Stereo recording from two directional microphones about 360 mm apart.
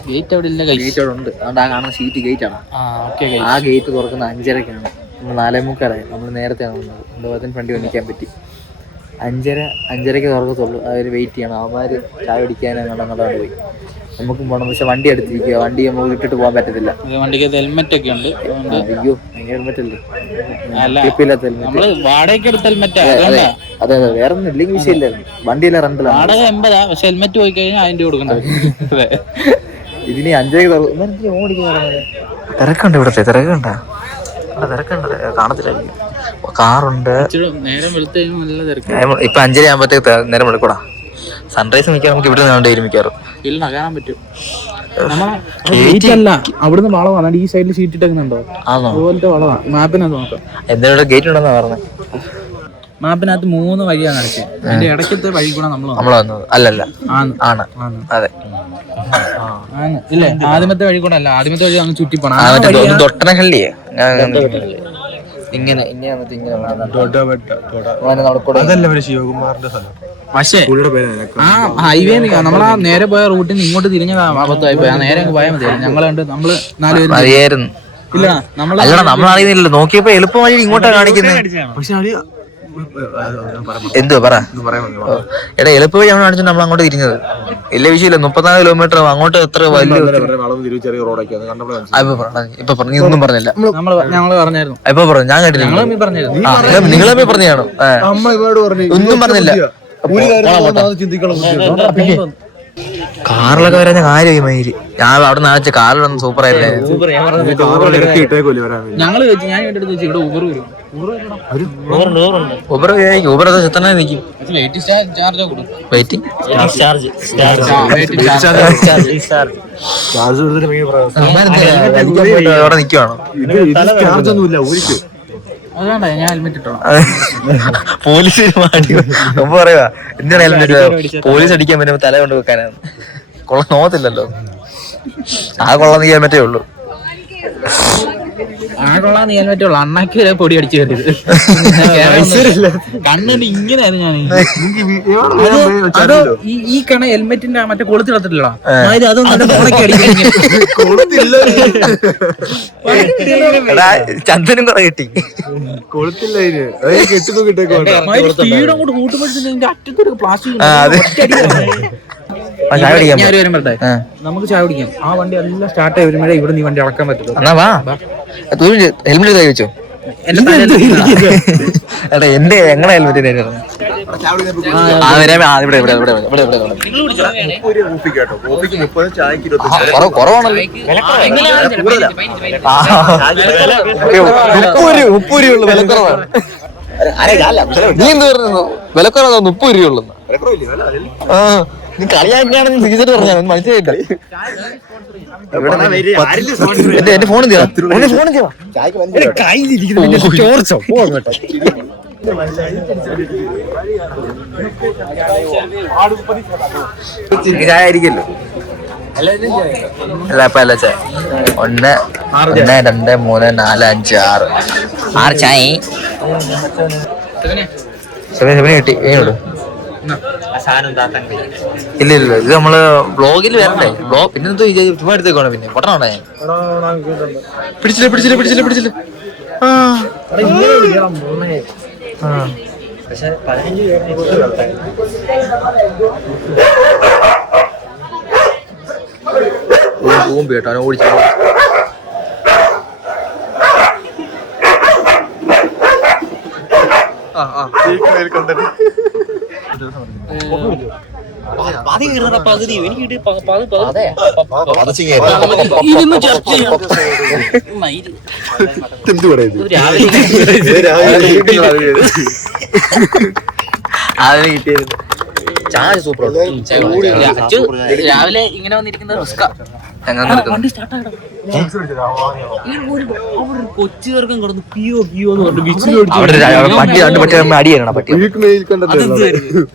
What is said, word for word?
Gate അവിടെ ഇല്ല, gate അവിടെ ഉണ്ട്. അതുകൊണ്ട് ആ കാണുന്ന ഷീറ്റ് ഗേറ്റ് ആണ്. ആ ഗേറ്റ് തുറക്കുന്ന അഞ്ചരക്കാണ്. നമ്മൾ നാലേ മുക്കാലായി. നമ്മൾ നേരത്തെയാണ് വന്നത്. എന്തോത്തിന് ഫ്രണ്ട് വന്നിക്കാൻ പറ്റി. അഞ്ചര അഞ്ചരയ്ക്ക് തുറക്കത്തുള്ളൂ. അവർ വെയിറ്റ് ചെയ്യണം. അവന്മാർ ചായ പിടിക്കാനും അങ്ങോട്ടങ്ങോട്ടാണ് പോയി. നമുക്കും പോകണം. പക്ഷെ വണ്ടി എടുത്തിരിക്കുക. വണ്ടി നമുക്ക് ഇട്ടിട്ട് പോകാൻ പറ്റത്തില്ല. വണ്ടിക്ക് ഹെൽമെറ്റ് ഒക്കെ ഉണ്ട്. അയ്യോ ഭയങ്കര ഹെൽമെറ്റ് അല്ലേ? അതെ അതെ, വേറെ ഒന്നും ഇല്ലെങ്കിൽ വിഷയമില്ലായിരുന്നു. വണ്ടിയെല്ലാം റെന്റിലാണ്. ഹെൽമെറ്റ് പോയി കഴിഞ്ഞാൽ അതിന്റെ കൊടുക്കണ്ടത്. ഇതിന് അഞ്ചരയ്ക്ക് ഓടിക്കുന്നത് തിരക്കുണ്ട്. ഇവിടത്തെ തിരക്കുണ്ടാ? തിരക്കുണ്ട്, കാണത്തില്ലായിരിക്കും. കാറുണ്ട്. ഇപ്പൊ അഞ്ചര ആകുമ്പോഴത്തേക്ക് നേരം വിളിക്കൂടാ. സൺറൈസ് നിൽക്കാൻ നമുക്ക് ഇവിടെ നിന്നുകൊണ്ട് ഇരുമിക്കാറ് കാണാൻ പറ്റും. അവിടുന്ന് വളമാണ്. ഈ സൈഡിൽ ഷീറ്റ് ഇട്ടേക്കുന്നുണ്ടോ? അതുപോലത്തെ വളമാണ്. മാപ്പിനകത്ത് നോക്കാം. എന്താ ഗേറ്റ് ഉണ്ടെന്നാ പറഞ്ഞത്. മാപ്പിനകത്ത് മൂന്ന് വഴിയാണ് കാണിച്ചത്. അതിന്റെ ഇടയ്ക്കത്തെ വഴി കൂടെ നമ്മൾ നമ്മൾ വന്നത്. അല്ലല്ല ആണ്. അതെ ഇല്ലേ? ആദ്യമത്തെ വഴി കൂടെ അല്ല. ആദ്യമത്തെ വഴി അങ്ങ് ചുറ്റി പോണം. തൊട്ടനഹള്ളിയെ ഇങ്ങനെ ഇങ്ങനെ പക്ഷേ ആ ഹൈവേ നമ്മളാ നേരെ പോയ റൂട്ടിൽ നിന്ന് ഇങ്ങോട്ട് തിരിഞ്ഞ അബദ്ധമായി പോയി. നേരെ പോയാൽ മതി. ഞങ്ങളുണ്ട് നമ്മള് നാലുപേരും ഇല്ല. നമ്മളല്ല നമ്മളറിയുന്നില്ല. നോക്കിയപ്പോ എളുപ്പം വഴി ഇങ്ങോട്ടാ കാണിക്കുന്നത്. പക്ഷെ എന്തുവാ പറ എടാ, എളുപ്പ വഴി നമ്മൾ കാണിച്ചു. നമ്മൾ അങ്ങോട്ട് തിരിഞ്ഞത് ഇല്ല വിഷയമില്ല. മുപ്പത്തിനാല് കിലോമീറ്റർ അങ്ങോട്ട് എത്ര വലിയ ഇപ്പൊ പറഞ്ഞു. ഒന്നും പറഞ്ഞില്ല. ഞങ്ങള് പറഞ്ഞായിരുന്നു. ഇപ്പൊ പറഞ്ഞു. ഞാൻ കേട്ടില്ല. നിങ്ങളെ പറഞ്ഞാണോ? ഒന്നും പറഞ്ഞില്ല. കാറിലൊക്കെ വരാൻ കാര്യം മയില്. ഞാൻ അവിടെ നിന്ന് വെച്ച കാറിൽ വന്ന് സൂപ്പർ ആയില്ലേ. ഞങ്ങള് ഞാൻ ഇവിടെ ഊബർ വരും. ഊബർ ഊബർ ചെത്തന്നെ നിൽക്കും. അവിടെ നിൽക്കുവാണോ? പോലീസ് പറയാ എന്തിനാ ഹെൽമെറ്റ്? പോലീസ് അടിക്കാൻ പറ്റുമ്പോ തല കൊണ്ട് വെക്കാനാണ്. കൊള്ള നോക്കത്തില്ലല്ലോ. ആ കൊള്ളാന്ന് ഹെൽമെറ്റേ ഉള്ളൂ. ആ കൊള്ളാന്ന് ഹെൽമെറ്റേ ഉള്ളു. അണ്ണാക്കി വരെ പൊടി അടിച്ചു കയറിയത്. കണ്ണിന് ഇങ്ങനെയായിരുന്നു. ഞാൻ അതോ ഈ കണ ഹെൽമെറ്റിന്റെ മറ്റേ കൊളുത്തി എടുത്തിട്ടില്ല. അതൊന്നും ഫോണൊക്കെ അടിക്കാൻ ചന്ദനം കുറെ കിട്ടി. കൊളുത്തില്ല. സ്പീഡ് അങ്ങോട്ട് കൂട്ടുമ്പോഴത്തേക്ക് അറ്റത്തൊരു പ്ലാസ്റ്റിക്. നമുക്ക് ചായ കുടിക്കാം. ആ വണ്ടി എല്ലാം സ്റ്റാർട്ട് ആയി വരുമ്പോഴേ ഇവിടെ നീ വണ്ടി അടക്കാൻ പറ്റുള്ളൂ. ഹെൽമെറ്റ് വെച്ചോ? എടാ എന്റെ എങ്ങനെ ഹെൽമെറ്റ് കുറവാണല്ലോ. മുപ്പത് രൂപയുള്ളൂ വിലക്കുറവാണ്. നീ എന്ത് പറഞ്ഞു? വിലക്കുറവാ മുപ്പത് രൂപയുള്ളൂ. ആ നീ കളിയാക്കുകയാണെന്ന് സീസറ്റ് പറഞ്ഞാൽ മനസ്സിലായില്ല. എന്റെ ഫോൺ എന്തിനാ? എന്റെ ഫോൺ എന്തിനാ? ചായ ആയിരിക്കല്ലോ. അല്ല ഇപ്പൊ അല്ല ചായ. ഒന്ന് ഒന്ന് രണ്ട് മൂന്ന് നാല് അഞ്ച് ആറ് ആറ് ചായ. സെവൻ സെവൻ കിട്ടി. ഏനോട് ഇല്ല ഇല്ല. ഇത് നമ്മള് ബ്ലോഗിൽ വരണ്ടേ? ബ്ലോഗ് പിന്നെ എന്തോ ചുമ്മാ എടുത്തേക്കാണ്. പിന്നെ പൊട്ടണോടെ പിടിച്ചില്ല പിടിച്ചില്ല പിടിച്ചില്ല പിടിച്ചില്ല. കൂമ്പി കേട്ടോ അവനെ ഓടിച്ചു. Charge super. രാവിലെ ഇങ്ങനെ വന്നിരിക്കുന്ന കൊച്ചുകാർക്കും കിടന്ന് പിയോ പിയോ എന്ന് പറഞ്ഞു. അടി പറ്റി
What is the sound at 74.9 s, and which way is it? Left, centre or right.
A man's voice, centre.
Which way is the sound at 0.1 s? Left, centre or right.
Centre.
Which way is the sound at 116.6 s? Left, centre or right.
Centre.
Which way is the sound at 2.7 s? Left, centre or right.
Centre.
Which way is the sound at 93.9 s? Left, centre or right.
Centre.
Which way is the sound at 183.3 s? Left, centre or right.
Centre.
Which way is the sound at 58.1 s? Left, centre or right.
Centre.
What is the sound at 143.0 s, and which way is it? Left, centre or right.
Speech, left.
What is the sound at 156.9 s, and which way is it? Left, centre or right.
Speech, centre.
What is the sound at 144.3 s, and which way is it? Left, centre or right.
A man's voice, centre.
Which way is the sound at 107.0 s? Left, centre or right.
Left.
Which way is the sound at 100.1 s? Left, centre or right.
Left.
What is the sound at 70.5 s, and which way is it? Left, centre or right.
A man's voice, centre.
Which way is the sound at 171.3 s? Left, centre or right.
Centre.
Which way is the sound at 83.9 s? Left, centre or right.
Centre.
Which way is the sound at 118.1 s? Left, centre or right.
Left.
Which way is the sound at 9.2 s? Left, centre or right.
Centre.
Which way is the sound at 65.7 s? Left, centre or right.
Centre.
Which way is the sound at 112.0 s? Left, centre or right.
Left.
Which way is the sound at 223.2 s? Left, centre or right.
Centre.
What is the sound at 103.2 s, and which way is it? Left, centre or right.
A man's voice, left.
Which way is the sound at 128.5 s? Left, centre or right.
Centre.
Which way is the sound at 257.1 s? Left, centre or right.
Centre.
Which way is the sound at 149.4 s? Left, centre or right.
Left.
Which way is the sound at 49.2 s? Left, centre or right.
Centre.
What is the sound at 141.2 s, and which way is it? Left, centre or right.
A man's voice, centre.